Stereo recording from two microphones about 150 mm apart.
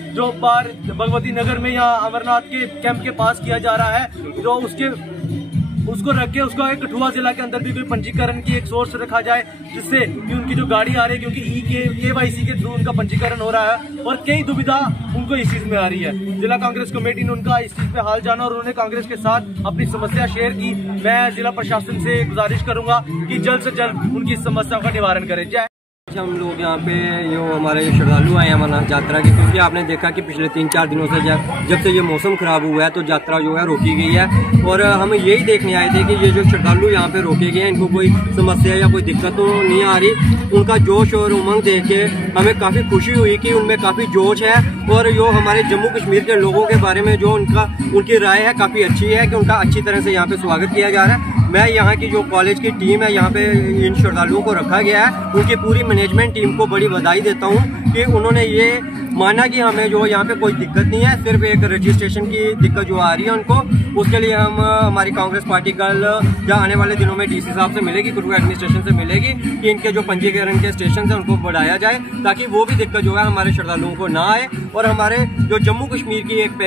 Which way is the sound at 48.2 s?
30° right (ahead or behind).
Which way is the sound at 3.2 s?
35° right (ahead or behind).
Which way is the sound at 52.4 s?
35° right (ahead or behind).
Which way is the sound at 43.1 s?
30° right (ahead or behind).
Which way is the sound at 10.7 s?
40° right (ahead or behind).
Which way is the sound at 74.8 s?
30° right (ahead or behind).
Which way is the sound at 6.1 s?
40° right (ahead or behind).